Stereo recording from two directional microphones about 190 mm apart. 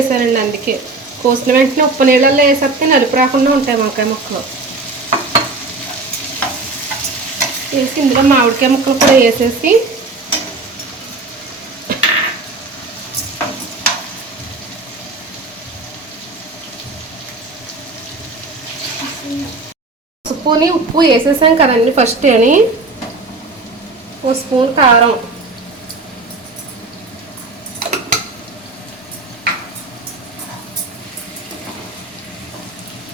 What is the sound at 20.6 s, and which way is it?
A woman's voice, 25° right (ahead or behind).